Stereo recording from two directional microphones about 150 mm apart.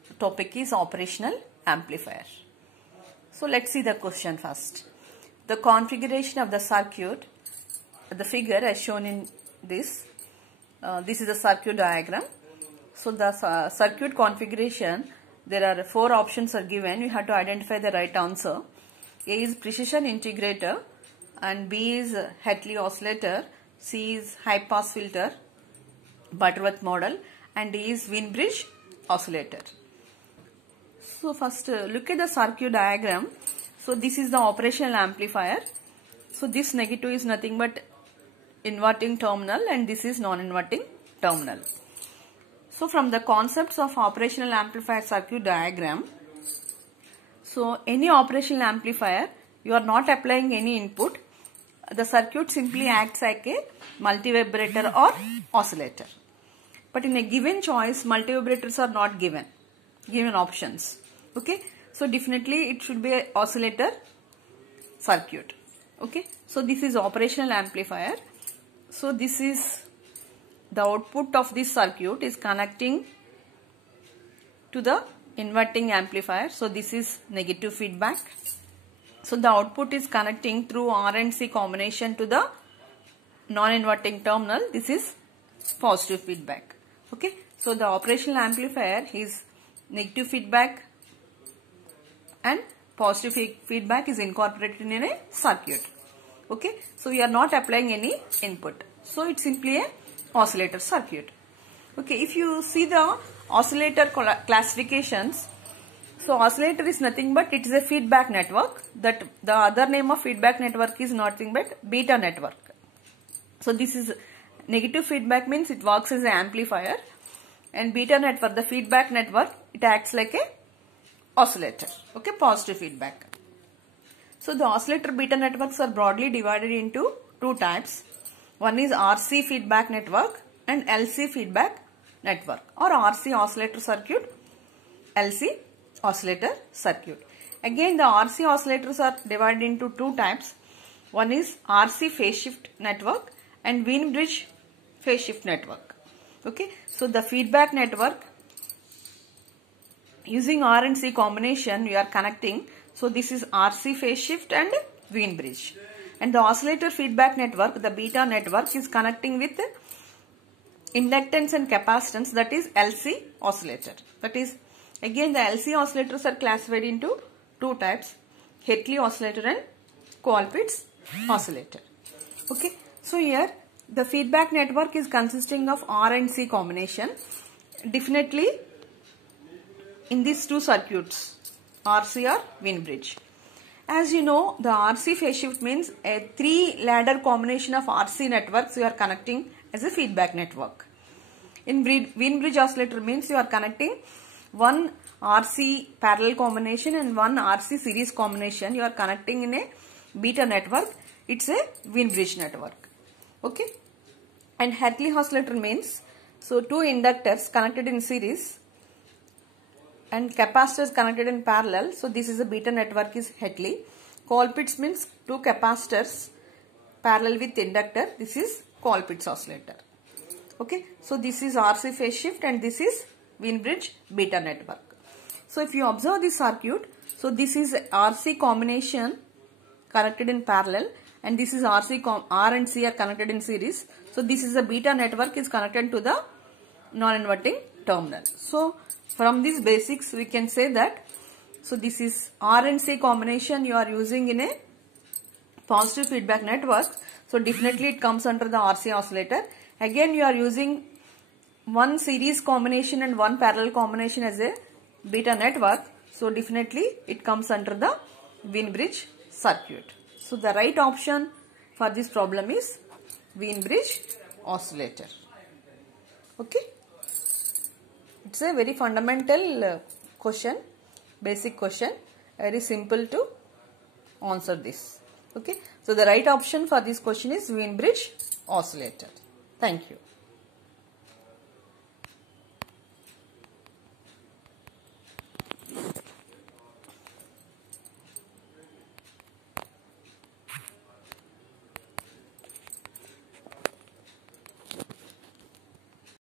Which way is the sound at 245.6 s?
15° right (ahead or behind).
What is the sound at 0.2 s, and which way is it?
A woman's voice, 15° right (ahead or behind).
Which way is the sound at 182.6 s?
10° right (ahead or behind).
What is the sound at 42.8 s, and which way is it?
A woman's voice, 15° right (ahead or behind).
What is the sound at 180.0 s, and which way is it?
A woman's voice, 15° right (ahead or behind).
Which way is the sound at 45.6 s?
15° right (ahead or behind).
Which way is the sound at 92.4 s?
15° right (ahead or behind).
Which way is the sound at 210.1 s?
20° right (ahead or behind).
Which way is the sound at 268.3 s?
25° right (ahead or behind).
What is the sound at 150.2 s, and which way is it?
A woman's voice, 10° right (ahead or behind).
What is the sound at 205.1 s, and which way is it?
A woman's voice, 25° right (ahead or behind).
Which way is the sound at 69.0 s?
10° right (ahead or behind).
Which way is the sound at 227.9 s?
15° right (ahead or behind).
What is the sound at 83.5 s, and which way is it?
A woman's voice, 5° right (ahead or behind).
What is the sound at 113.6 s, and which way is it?
A woman's voice, 10° right (ahead or behind).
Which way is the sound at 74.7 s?
5° right (ahead or behind).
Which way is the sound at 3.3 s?
15° right (ahead or behind).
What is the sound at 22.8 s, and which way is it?
A woman's voice, 15° right (ahead or behind).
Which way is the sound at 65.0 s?
15° right (ahead or behind).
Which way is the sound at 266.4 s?
25° right (ahead or behind).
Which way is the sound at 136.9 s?
15° right (ahead or behind).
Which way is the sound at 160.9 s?
15° right (ahead or behind).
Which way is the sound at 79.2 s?
5° right (ahead or behind).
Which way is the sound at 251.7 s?
15° right (ahead or behind).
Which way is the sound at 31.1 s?
15° right (ahead or behind).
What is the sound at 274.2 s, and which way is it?
A woman's voice, 25° right (ahead or behind).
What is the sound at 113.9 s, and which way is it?
A woman's voice, 15° right (ahead or behind).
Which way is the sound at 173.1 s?
20° right (ahead or behind).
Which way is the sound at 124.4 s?
15° right (ahead or behind).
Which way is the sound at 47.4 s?
10° right (ahead or behind).